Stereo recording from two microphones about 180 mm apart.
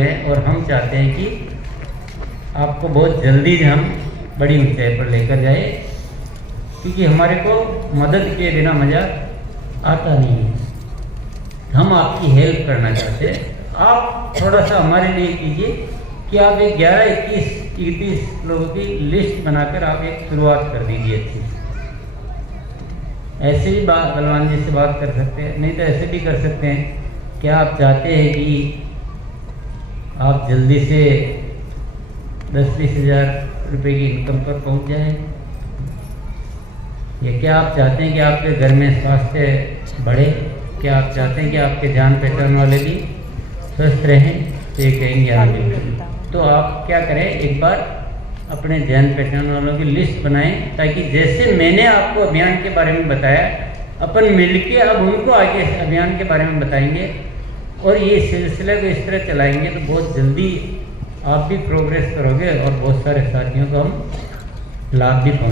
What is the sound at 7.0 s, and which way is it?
A man's voice, 85° right.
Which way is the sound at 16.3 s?
85° right.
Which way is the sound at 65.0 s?
90° right.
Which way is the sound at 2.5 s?
80° right.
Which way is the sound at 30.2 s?
85° right.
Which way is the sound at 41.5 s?
90° right.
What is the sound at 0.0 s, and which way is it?
A man's voice, 80° right.